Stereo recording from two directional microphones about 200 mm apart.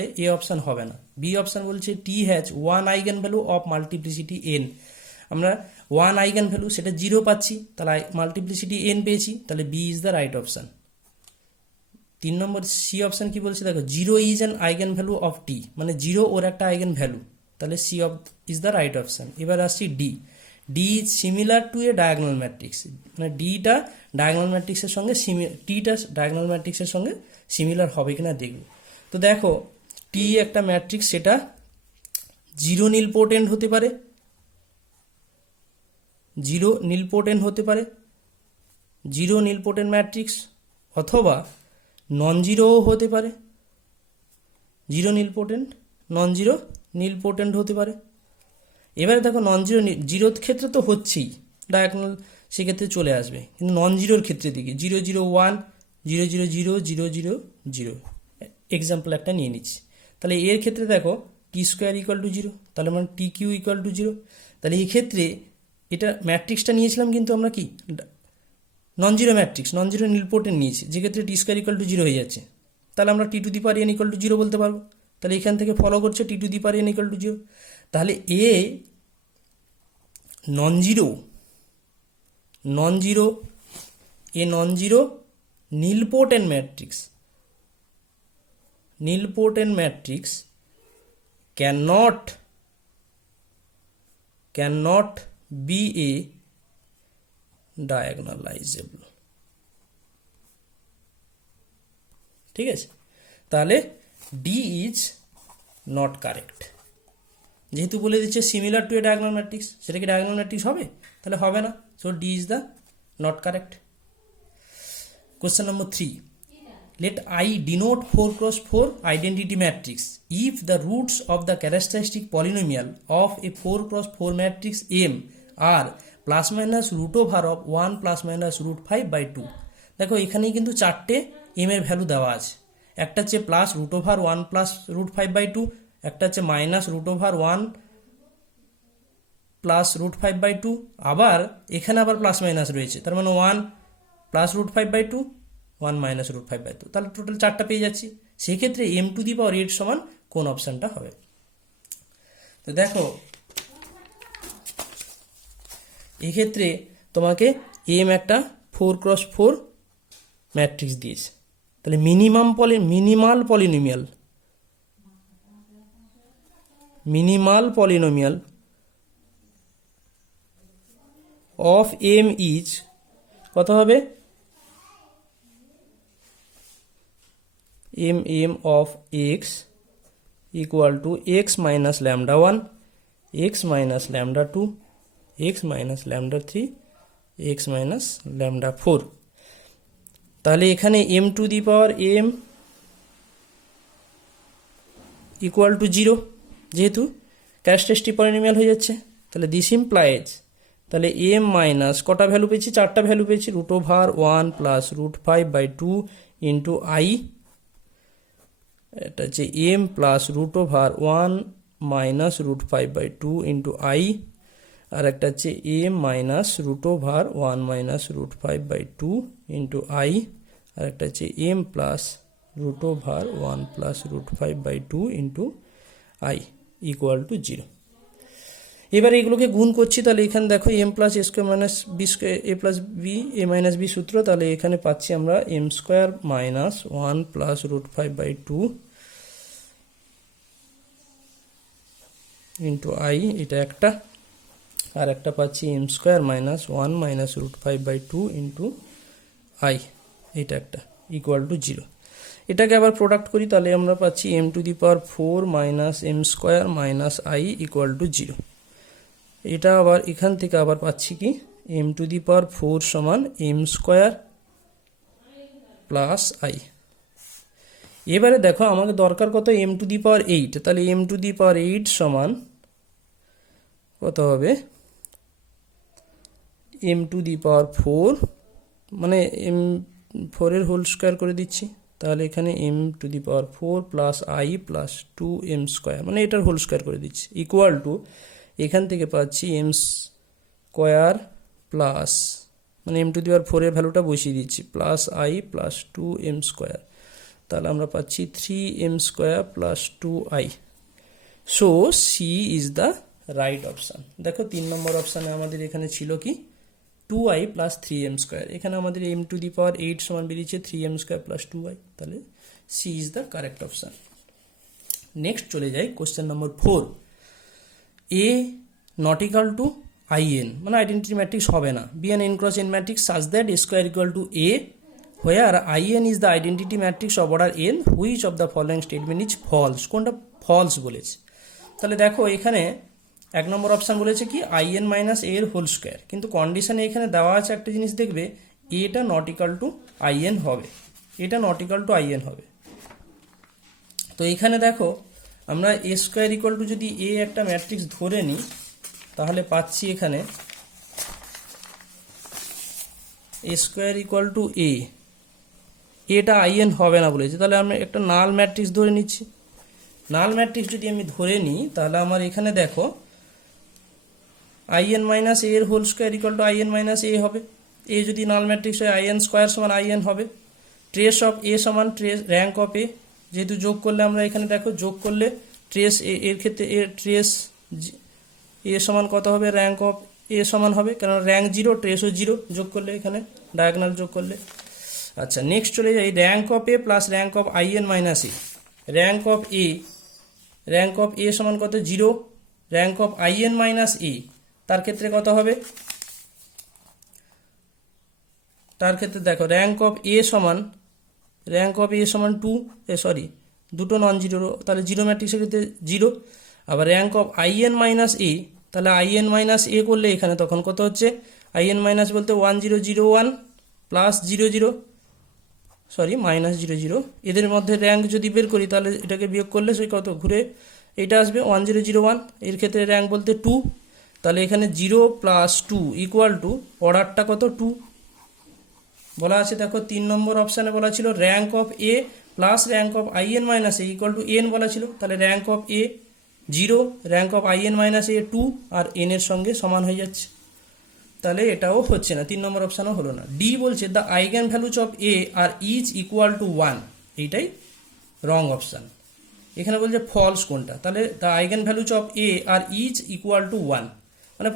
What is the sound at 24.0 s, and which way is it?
Speech, 45° right (ahead or behind).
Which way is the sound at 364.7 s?
45° right (ahead or behind).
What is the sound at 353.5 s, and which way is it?
Speech, 45° right (ahead or behind).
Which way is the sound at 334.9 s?
45° right (ahead or behind).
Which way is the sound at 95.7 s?
45° right (ahead or behind).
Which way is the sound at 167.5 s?
40° right (ahead or behind).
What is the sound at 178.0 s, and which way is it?
Speech, 35° right (ahead or behind).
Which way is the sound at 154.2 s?
40° right (ahead or behind).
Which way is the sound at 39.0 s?
45° right (ahead or behind).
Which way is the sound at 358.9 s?
45° right (ahead or behind).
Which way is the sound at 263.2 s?
50° right (ahead or behind).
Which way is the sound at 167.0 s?
40° right (ahead or behind).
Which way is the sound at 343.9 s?
50° right (ahead or behind).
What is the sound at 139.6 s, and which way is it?
Speech, 50° right (ahead or behind).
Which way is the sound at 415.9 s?
45° right (ahead or behind).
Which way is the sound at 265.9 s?
45° right (ahead or behind).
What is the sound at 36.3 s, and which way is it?
Speech, 45° right (ahead or behind).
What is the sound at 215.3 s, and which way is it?
A man's voice, 40° right (ahead or behind).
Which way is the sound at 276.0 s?
45° right (ahead or behind).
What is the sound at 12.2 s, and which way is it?
A man's voice, 45° right (ahead or behind).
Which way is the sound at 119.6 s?
45° right (ahead or behind).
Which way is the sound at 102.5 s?
40° right (ahead or behind).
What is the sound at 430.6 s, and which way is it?
Speech, 50° right (ahead or behind).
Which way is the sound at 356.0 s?
45° right (ahead or behind).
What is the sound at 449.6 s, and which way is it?
Speech, 45° right (ahead or behind).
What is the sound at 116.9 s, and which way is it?
Speech, 50° right (ahead or behind).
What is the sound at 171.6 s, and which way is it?
Speech, 40° right (ahead or behind).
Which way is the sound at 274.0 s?
50° right (ahead or behind).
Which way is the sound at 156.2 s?
45° right (ahead or behind).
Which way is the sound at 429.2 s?
45° right (ahead or behind).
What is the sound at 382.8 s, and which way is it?
Speech, 45° right (ahead or behind).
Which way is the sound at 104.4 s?
45° right (ahead or behind).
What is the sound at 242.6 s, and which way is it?
Speech, 45° right (ahead or behind).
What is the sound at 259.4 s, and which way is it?
Speech, 45° right (ahead or behind).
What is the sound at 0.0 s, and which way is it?
A man's voice, 45° right (ahead or behind).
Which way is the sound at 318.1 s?
50° right (ahead or behind).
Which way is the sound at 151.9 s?
45° right (ahead or behind).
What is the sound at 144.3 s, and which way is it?
A man's voice, 50° right (ahead or behind).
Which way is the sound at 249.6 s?
45° right (ahead or behind).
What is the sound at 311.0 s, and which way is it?
Speech, 45° right (ahead or behind).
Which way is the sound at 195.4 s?
45° right (ahead or behind).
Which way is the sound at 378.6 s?
45° right (ahead or behind).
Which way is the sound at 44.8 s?
45° right (ahead or behind).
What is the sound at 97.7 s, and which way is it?
Speech, 45° right (ahead or behind).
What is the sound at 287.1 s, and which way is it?
Speech, 45° right (ahead or behind).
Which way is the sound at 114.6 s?
45° right (ahead or behind).